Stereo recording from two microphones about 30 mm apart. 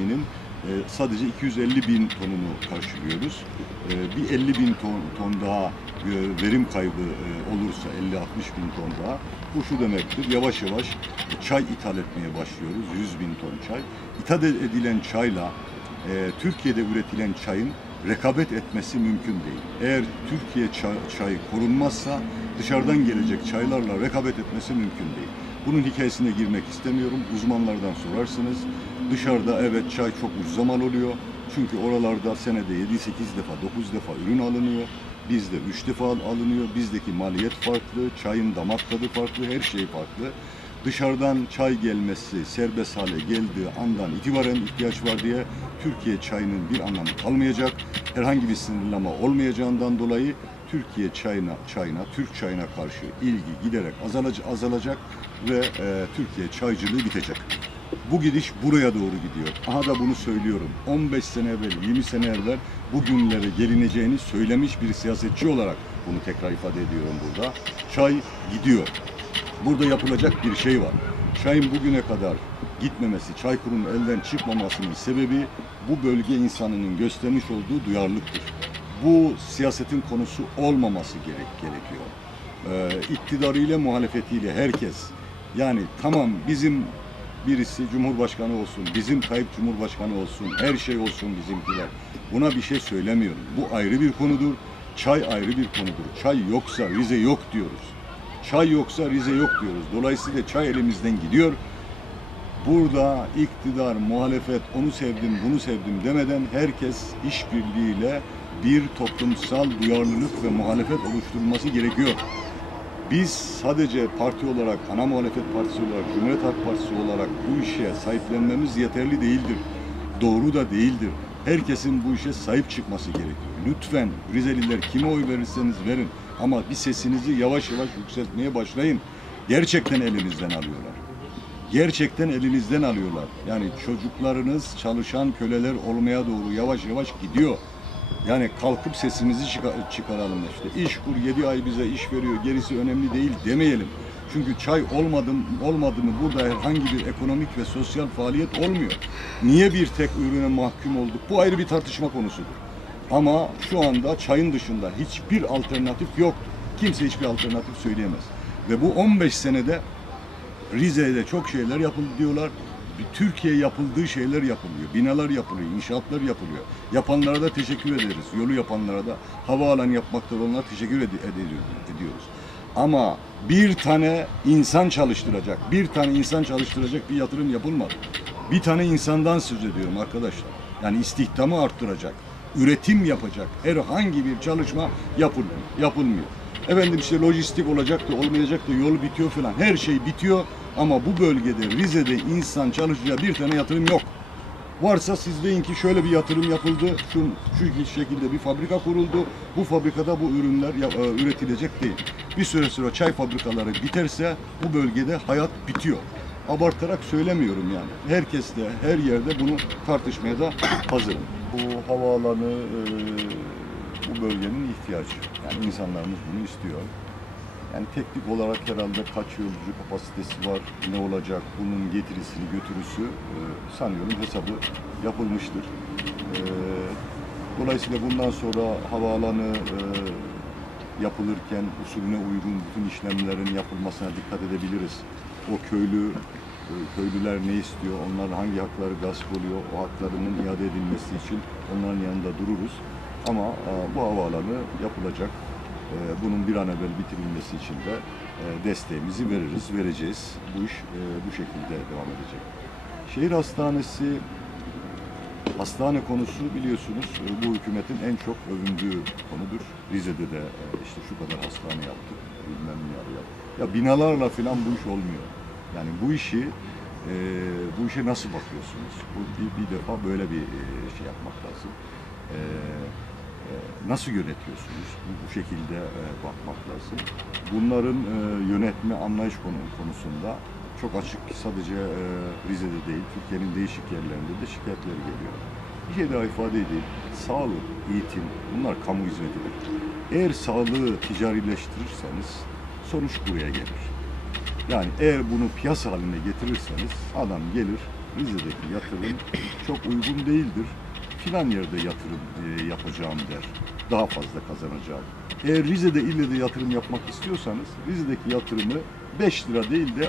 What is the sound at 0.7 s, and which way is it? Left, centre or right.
Speech, centre.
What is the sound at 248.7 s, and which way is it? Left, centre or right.
Speech, centre.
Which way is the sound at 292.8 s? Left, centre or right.
Centre.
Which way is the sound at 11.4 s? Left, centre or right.
Centre.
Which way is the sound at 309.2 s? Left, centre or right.
Centre.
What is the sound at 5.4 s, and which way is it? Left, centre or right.
Speech, centre.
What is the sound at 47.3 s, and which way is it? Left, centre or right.
A man's voice, centre.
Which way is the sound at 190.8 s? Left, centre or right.
Centre.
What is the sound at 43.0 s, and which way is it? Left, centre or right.
A man's voice, centre.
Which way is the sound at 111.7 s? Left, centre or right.
Centre.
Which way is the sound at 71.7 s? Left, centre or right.
Centre.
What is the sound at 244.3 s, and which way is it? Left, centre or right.
Speech, centre.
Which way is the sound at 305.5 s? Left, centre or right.
Centre.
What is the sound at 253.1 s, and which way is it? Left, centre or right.
Speech, centre.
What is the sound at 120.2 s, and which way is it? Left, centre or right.
A man's voice, centre.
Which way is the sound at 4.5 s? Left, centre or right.
Centre.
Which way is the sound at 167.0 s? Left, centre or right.
Centre.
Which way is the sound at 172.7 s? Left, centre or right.
Centre.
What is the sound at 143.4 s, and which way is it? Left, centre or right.
Speech, centre.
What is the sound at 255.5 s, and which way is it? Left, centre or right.
Speech, centre.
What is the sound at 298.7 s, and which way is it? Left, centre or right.
Speech, centre.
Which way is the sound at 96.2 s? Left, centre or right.
Centre.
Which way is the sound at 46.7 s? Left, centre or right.
Centre.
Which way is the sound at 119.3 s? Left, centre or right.
Centre.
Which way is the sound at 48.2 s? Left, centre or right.
Centre.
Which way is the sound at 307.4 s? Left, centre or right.
Centre.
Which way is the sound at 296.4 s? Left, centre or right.
Centre.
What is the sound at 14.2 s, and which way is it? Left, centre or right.
Speech, centre.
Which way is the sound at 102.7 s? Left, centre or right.
Centre.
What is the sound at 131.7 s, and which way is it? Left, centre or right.
A man's voice, centre.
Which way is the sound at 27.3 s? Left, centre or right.
Centre.